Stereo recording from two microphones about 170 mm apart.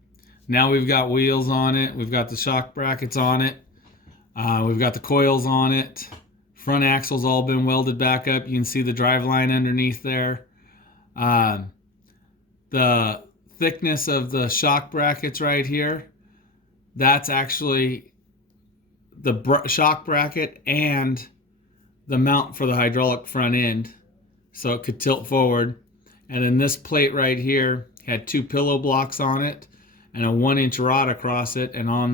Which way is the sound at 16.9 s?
60° left (ahead or behind).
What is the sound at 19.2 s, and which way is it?
Speech, 60° left (ahead or behind).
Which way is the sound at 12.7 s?
60° left (ahead or behind).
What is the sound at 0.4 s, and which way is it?
Speech, 60° left (ahead or behind).